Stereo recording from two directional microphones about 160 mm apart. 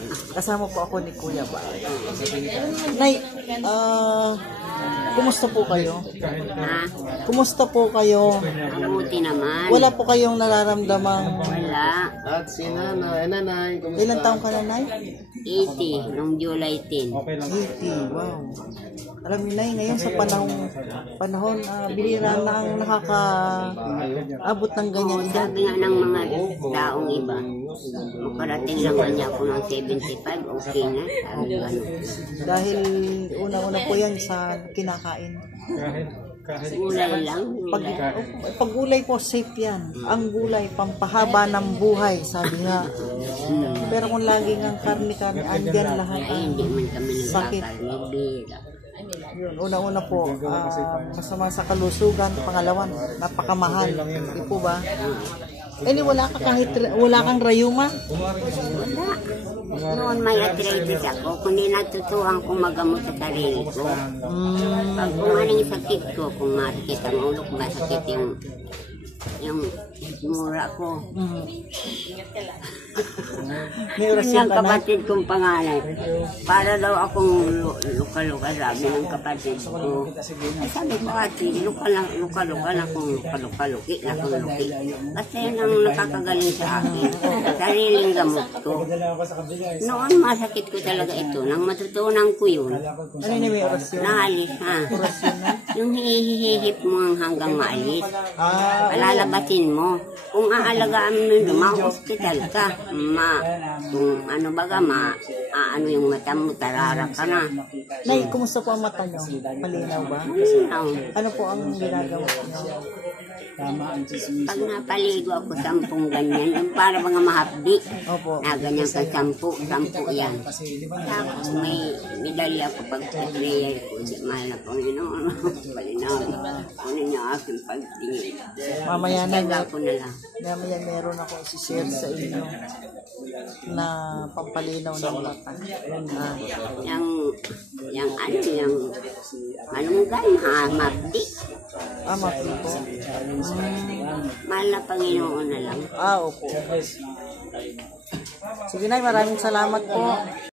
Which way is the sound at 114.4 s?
Centre (ahead or behind).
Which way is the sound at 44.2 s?
50° left (ahead or behind).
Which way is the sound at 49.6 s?
45° left (ahead or behind).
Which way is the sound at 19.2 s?
45° left (ahead or behind).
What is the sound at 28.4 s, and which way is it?
Speech, 10° left (ahead or behind).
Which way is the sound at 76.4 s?
15° left (ahead or behind).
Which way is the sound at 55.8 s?
30° left (ahead or behind).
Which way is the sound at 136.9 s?
10° left (ahead or behind).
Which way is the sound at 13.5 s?
45° left (ahead or behind).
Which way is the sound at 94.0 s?
10° left (ahead or behind).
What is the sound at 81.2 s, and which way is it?
Speech, 15° left (ahead or behind).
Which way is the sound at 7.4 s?
45° left (ahead or behind).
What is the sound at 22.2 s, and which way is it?
A man's voice, 50° left (ahead or behind).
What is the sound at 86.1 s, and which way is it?
Speech, 15° left (ahead or behind).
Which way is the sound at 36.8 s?
10° left (ahead or behind).